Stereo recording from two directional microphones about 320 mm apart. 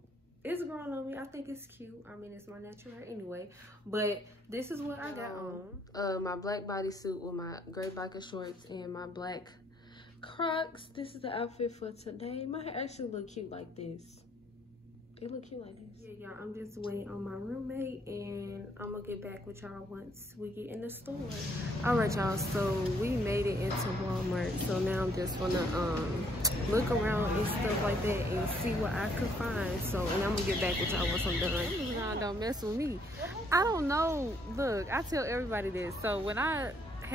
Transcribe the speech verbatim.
it's growing on me. I think it's cute. I mean, it's my natural hair anyway. But this is what I got on. Uh, my black bodysuit with my gray biker shorts and my black Crocs. This is the outfit for today. My hair actually look cute like this. It look cute like this. Yeah, y'all, I'm just waiting on my roommate, and I'm gonna get back with y'all once we get in the store. All right, y'all, so we made it into Walmart. So now I'm just gonna um look around and stuff like that and see what I could find. So, and I'm gonna get back with y'all once I'm done. God, don't mess with me. I don't know. Look, I tell everybody this. So when I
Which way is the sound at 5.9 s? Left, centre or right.
Centre.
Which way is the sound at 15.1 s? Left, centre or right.
Centre.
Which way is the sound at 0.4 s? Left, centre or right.
Centre.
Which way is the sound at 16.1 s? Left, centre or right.
Centre.